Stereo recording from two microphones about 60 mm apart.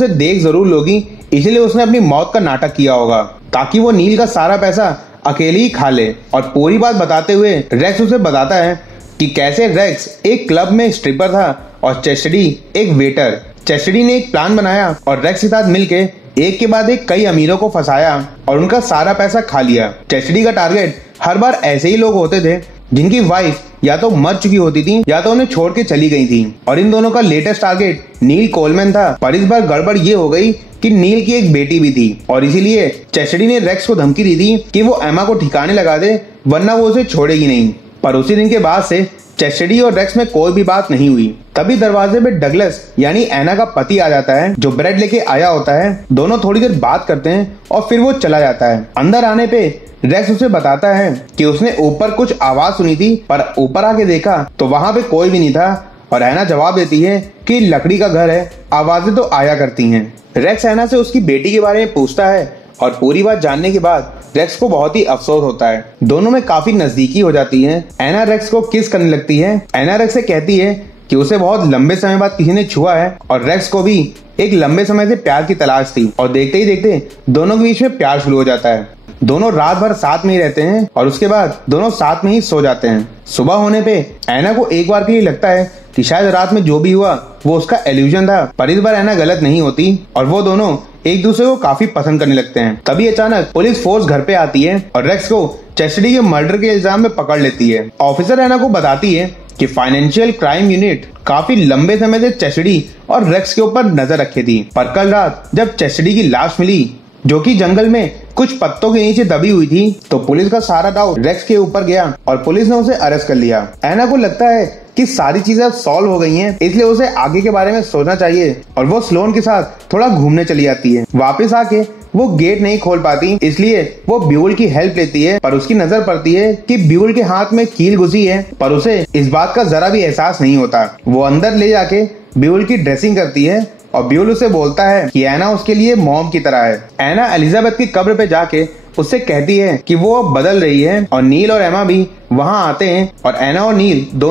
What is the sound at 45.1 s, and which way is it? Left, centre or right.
Speech, right.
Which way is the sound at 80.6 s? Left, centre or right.
Centre.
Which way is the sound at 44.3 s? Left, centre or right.
Centre.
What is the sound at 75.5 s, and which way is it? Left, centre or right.
Speech, right.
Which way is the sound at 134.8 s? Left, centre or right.
Right.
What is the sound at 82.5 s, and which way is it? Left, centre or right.
A man's voice, right.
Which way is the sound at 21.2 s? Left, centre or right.
Right.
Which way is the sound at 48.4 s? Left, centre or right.
Centre.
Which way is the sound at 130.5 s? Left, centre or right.
Right.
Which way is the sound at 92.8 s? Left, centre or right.
Right.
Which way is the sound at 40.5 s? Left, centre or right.
Right.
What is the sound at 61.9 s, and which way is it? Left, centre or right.
Speech, centre.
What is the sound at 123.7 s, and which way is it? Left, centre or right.
Speech, right.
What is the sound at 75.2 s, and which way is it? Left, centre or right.
Speech, right.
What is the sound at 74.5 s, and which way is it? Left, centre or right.
Speech, centre.